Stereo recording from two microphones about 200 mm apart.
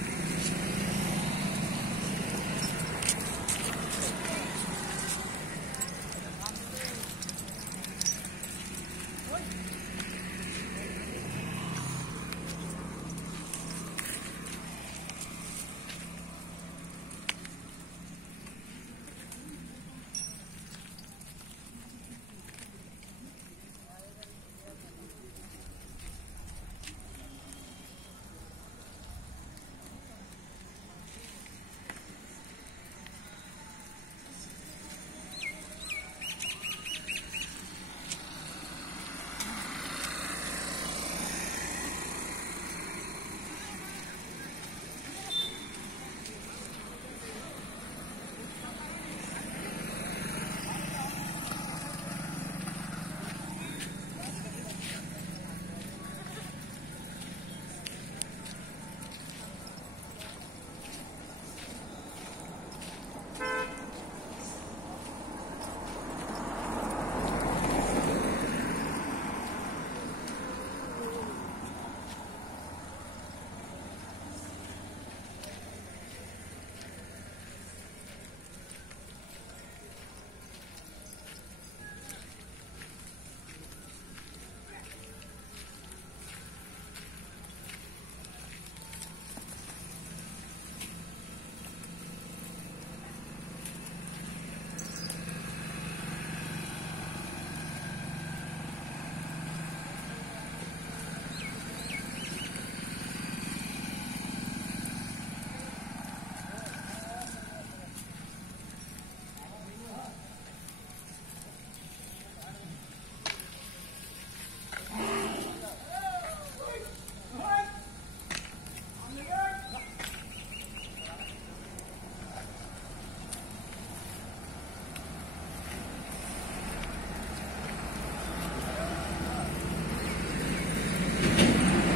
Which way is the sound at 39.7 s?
Centre (ahead or behind).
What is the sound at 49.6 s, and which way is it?
Vehicle, 50° left (ahead or behind).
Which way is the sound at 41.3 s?
40° right (ahead or behind).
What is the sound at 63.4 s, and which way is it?
Car, centre (ahead or behind).